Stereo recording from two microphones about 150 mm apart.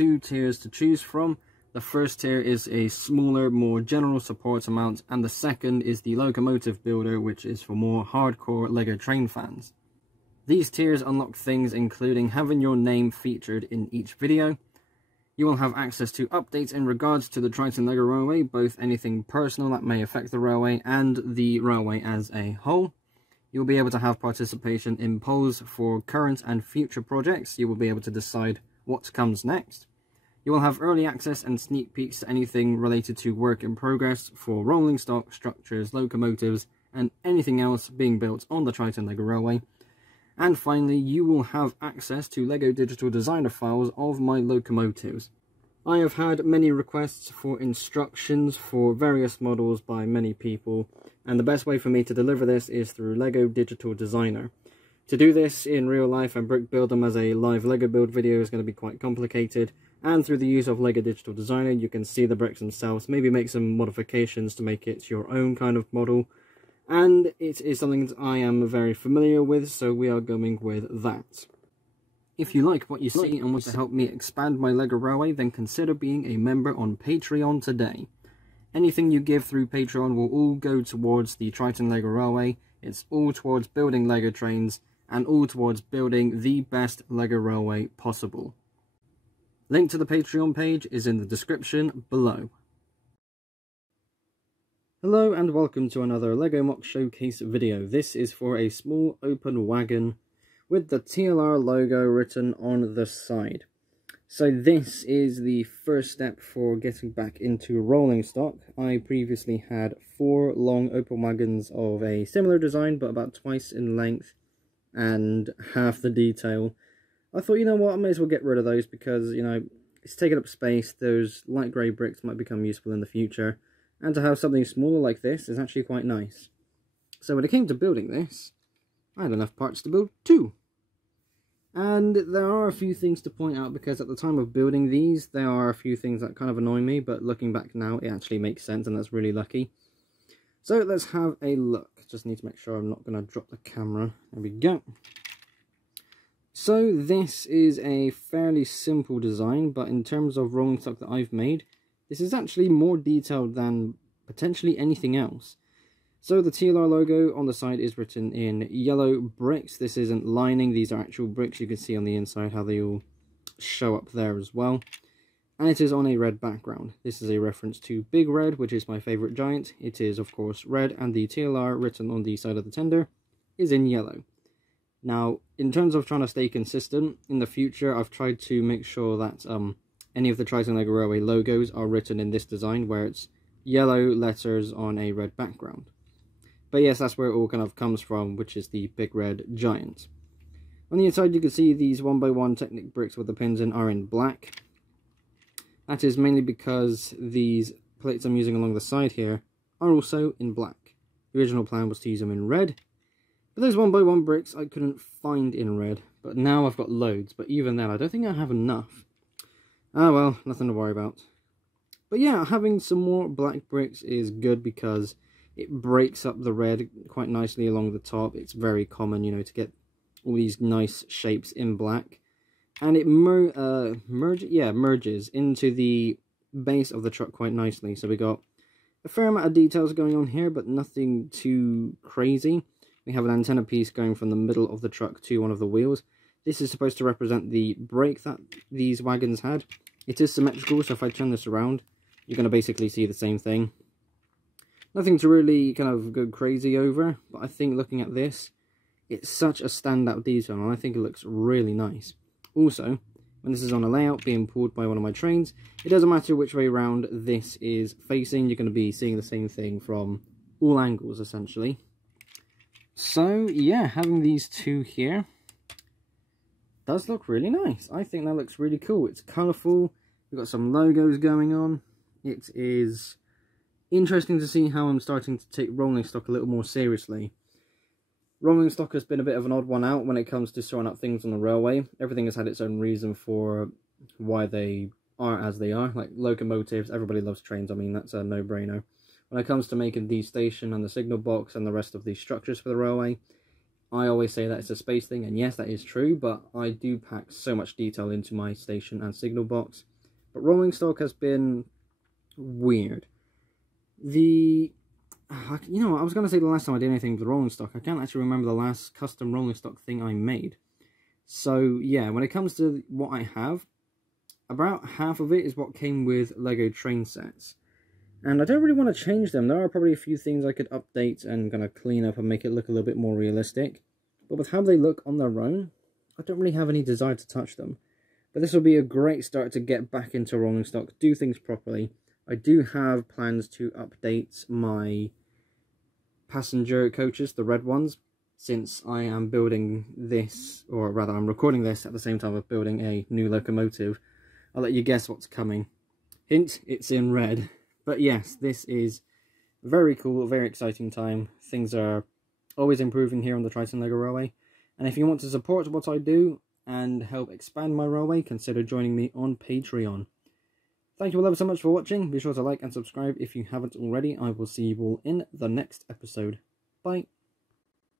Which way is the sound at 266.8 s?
15° right (ahead or behind).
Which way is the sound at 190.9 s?
20° right (ahead or behind).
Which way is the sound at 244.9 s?
20° right (ahead or behind).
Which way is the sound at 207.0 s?
5° right (ahead or behind).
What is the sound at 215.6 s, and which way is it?
Speech, 15° right (ahead or behind).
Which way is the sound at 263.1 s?
10° right (ahead or behind).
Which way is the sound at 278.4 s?
15° right (ahead or behind).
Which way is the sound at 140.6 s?
20° right (ahead or behind).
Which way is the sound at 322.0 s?
15° right (ahead or behind).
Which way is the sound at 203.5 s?
20° right (ahead or behind).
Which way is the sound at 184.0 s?
20° right (ahead or behind).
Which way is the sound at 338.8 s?
20° right (ahead or behind).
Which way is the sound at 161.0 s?
20° right (ahead or behind).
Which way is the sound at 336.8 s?
15° right (ahead or behind).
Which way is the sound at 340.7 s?
20° right (ahead or behind).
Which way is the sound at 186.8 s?
20° right (ahead or behind).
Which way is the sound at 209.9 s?
20° right (ahead or behind).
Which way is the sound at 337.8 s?
60° right (ahead or behind).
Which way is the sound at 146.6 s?
25° right (ahead or behind).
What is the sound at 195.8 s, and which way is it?
Speech, 20° right (ahead or behind).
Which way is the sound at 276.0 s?
5° right (ahead or behind).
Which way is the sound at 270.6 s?
25° right (ahead or behind).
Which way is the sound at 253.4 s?
15° right (ahead or behind).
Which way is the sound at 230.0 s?
20° right (ahead or behind).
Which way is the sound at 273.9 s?
Centre (ahead or behind).